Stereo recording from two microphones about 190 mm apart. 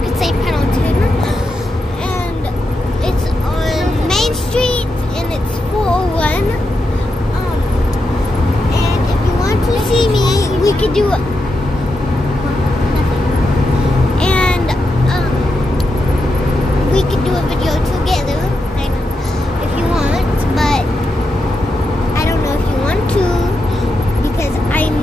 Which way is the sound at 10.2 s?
20° left (ahead or behind).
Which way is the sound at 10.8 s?
5° left (ahead or behind).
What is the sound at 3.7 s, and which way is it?
Child singing, centre (ahead or behind).